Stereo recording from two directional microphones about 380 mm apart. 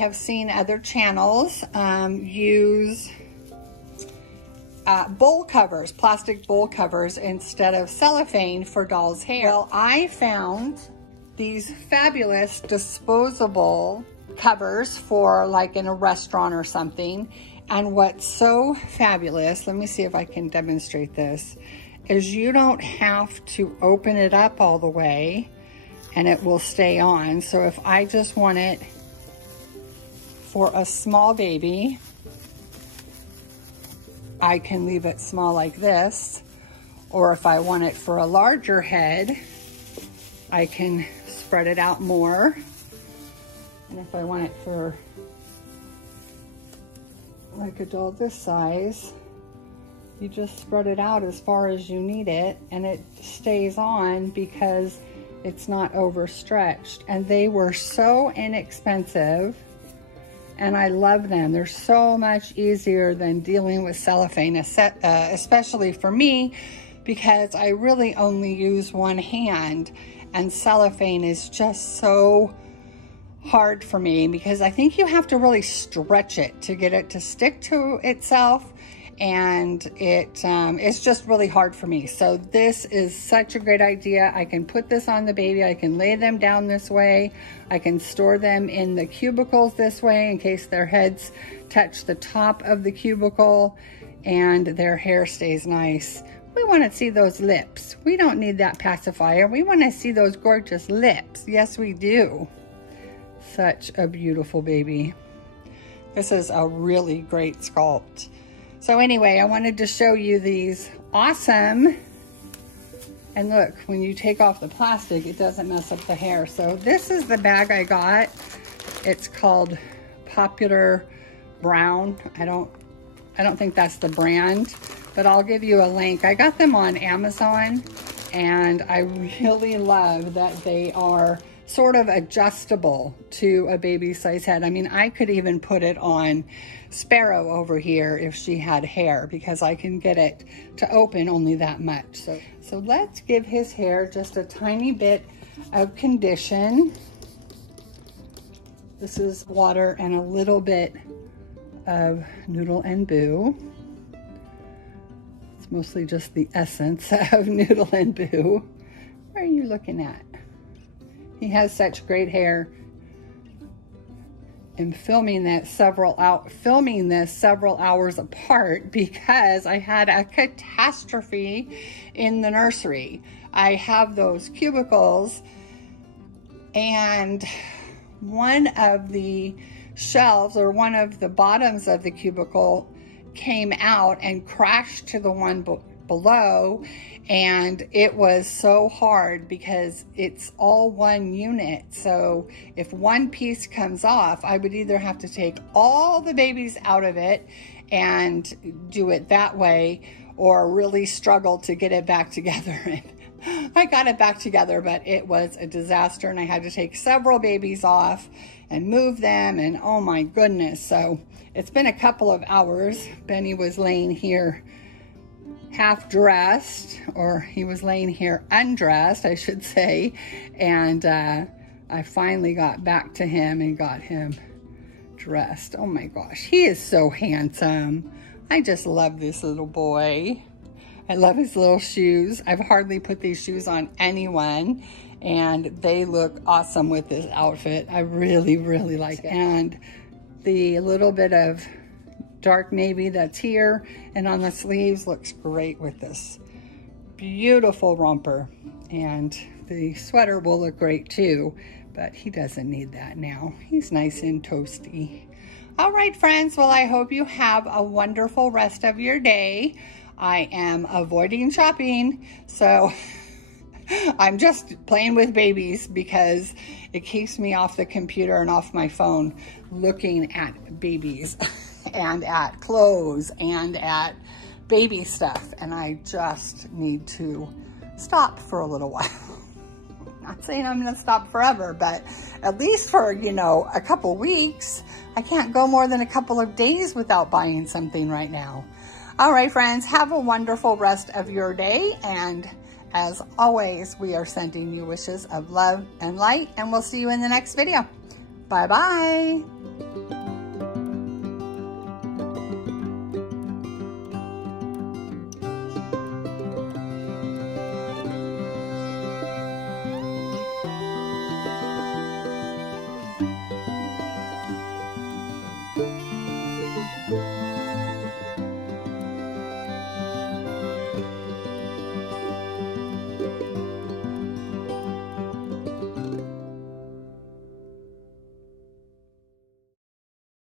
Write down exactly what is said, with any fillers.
I've seen other channels um, use uh, bowl covers, plastic bowl covers instead of cellophane for dolls' hair. Well, I found these fabulous disposable covers for like in a restaurant or something. And what's so fabulous, let me see if I can demonstrate this, is you don't have to open it up all the way and it will stay on. So if I just want it for a small baby, I can leave it small like this. Or if I want it for a larger head, I can spread it out more. And if I want it for like a doll this size, you just spread it out as far as you need it, and it stays on because it's not overstretched. And they were so inexpensive, and I love them. They're so much easier than dealing with cellophane, especially for me, because I really only use one hand, and cellophane is just so hard for me because I think you have to really stretch it to get it to stick to itself, and it um, it's just really hard for me. So this is such a great idea. I can put this on the baby, I can lay them down this way, I can store them in the cubicles this way in case their heads touch the top of the cubicle and their hair stays nice. We want to see those lips. We don't need that pacifier. We want to see those gorgeous lips. Yes, we do. Such a beautiful baby. This is a really great sculpt. So anyway, I wanted to show you these awesome, and look, when you take off the plastic, it doesn't mess up the hair. So this is the bag I got. It's called Popular Brown. I don't, I don't think that's the brand, but I'll give you a link. I got them on Amazon, and I really love that they are sort of adjustable to a baby size head. I mean, I could even put it on Sparrow over here if she had hair, because I can get it to open only that much. So, so let's give his hair just a tiny bit of condition. This is water and a little bit of Noodle and Boo. It's mostly just the essence of Noodle and Boo. What are you looking at? He has such great hair. I'm filming that several out filming this several hours apart because I had a catastrophe in the nursery. I have those cubicles And one of the shelves, or one of the bottoms of the cubicle, came out and crashed to the one be below, and it was so hard because it's all one unit. So if one piece comes off, I would either have to take all the babies out of it and do it that way, or really struggle to get it back together. And I got it back together, but it was a disaster, and I had to take several babies off and move them, and oh my goodness. So it's been a couple of hours. Benny was laying here half dressed, or he was laying here undressed, I should say, and uh, I finally got back to him and got him dressed. Oh my gosh, he is so handsome. I just love this little boy. I love his little shoes. I've hardly put these shoes on anyone, and they look awesome with this outfit. I really, really like it. And the little bit of dark navy that's here and on the sleeves looks great with this beautiful romper. And the sweater will look great too, but he doesn't need that now. He's nice and toasty. All right, friends. Well, I hope you have a wonderful rest of your day. I am avoiding shopping, so I'm just playing with babies because it keeps me off the computer and off my phone looking at babies and at clothes and at baby stuff. And I just need to stop for a little while. Not saying I'm gonna stop forever, but at least for, you know, a couple weeks. I can't go more than a couple of days without buying something right now. All right, friends, have a wonderful rest of your day. And as always, we are sending you wishes of love and light, and we'll see you in the next video. Bye-bye.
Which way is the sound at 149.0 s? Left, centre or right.
Left.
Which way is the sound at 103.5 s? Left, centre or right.
Left.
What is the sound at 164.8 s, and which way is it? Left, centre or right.
A woman's voice, left.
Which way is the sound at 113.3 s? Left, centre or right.
Left.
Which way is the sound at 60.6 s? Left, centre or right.
Left.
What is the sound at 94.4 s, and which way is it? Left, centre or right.
Speech, left.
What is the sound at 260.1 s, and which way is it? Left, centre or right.
A woman's voice, centre.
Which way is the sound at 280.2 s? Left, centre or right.
Centre.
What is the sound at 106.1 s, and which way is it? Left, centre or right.
Speech, centre.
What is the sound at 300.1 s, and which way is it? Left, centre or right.
Music, centre.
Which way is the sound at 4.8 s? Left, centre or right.
Centre.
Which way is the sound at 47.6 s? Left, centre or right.
Centre.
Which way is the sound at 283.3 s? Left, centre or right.
Centre.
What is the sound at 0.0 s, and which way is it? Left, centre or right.
A woman's voice, centre.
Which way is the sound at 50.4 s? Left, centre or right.
Centre.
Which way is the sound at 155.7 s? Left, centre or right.
Left.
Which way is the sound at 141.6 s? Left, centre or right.
Left.